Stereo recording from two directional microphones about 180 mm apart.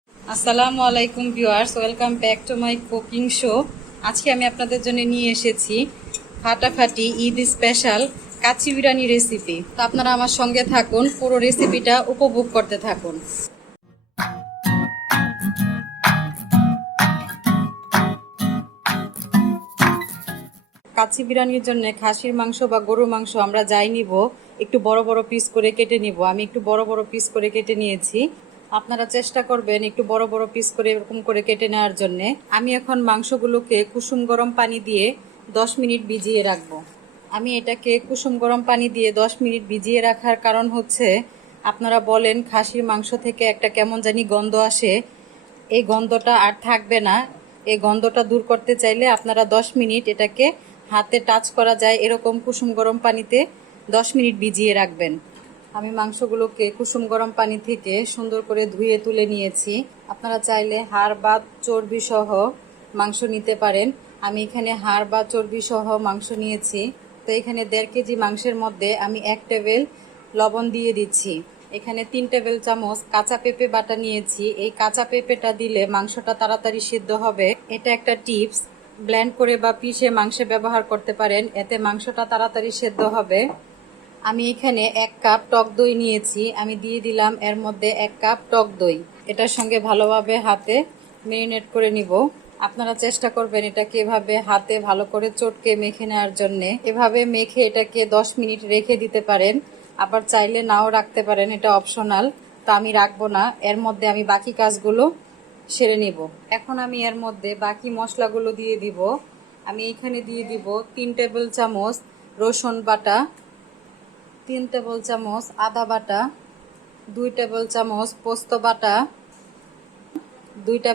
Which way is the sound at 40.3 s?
40° right (ahead or behind).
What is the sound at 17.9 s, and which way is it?
Music, centre (ahead or behind).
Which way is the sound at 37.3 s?
40° right (ahead or behind).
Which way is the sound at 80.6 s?
25° right (ahead or behind).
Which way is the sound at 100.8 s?
25° right (ahead or behind).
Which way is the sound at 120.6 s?
25° right (ahead or behind).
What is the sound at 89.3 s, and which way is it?
A woman's voice, 35° right (ahead or behind).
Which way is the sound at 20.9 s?
35° right (ahead or behind).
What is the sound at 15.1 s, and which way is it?
Music, centre (ahead or behind).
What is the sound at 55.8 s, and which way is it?
A woman's voice, 20° right (ahead or behind).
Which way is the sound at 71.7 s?
30° right (ahead or behind).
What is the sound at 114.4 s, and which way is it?
A woman's voice, 20° right (ahead or behind).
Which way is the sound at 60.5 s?
20° right (ahead or behind).